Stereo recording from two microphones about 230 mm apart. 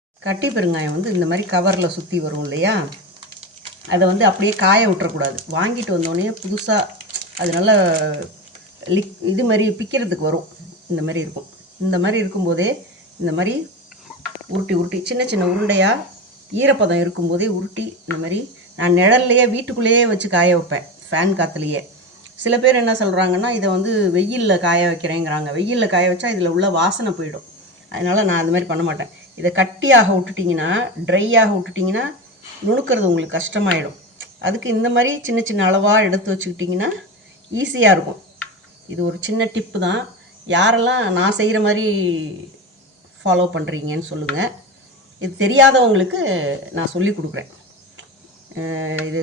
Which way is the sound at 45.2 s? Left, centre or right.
Right.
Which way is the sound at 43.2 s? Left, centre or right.
Right.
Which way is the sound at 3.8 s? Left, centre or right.
Right.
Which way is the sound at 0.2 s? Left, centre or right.
Right.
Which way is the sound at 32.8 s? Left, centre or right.
Right.